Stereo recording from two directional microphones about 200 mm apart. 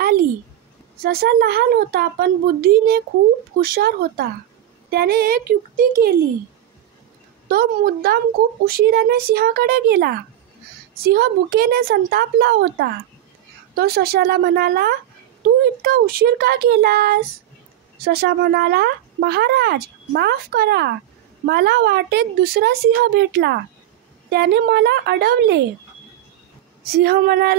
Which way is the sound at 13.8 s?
50° right (ahead or behind).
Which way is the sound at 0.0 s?
50° right (ahead or behind).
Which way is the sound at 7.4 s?
50° right (ahead or behind).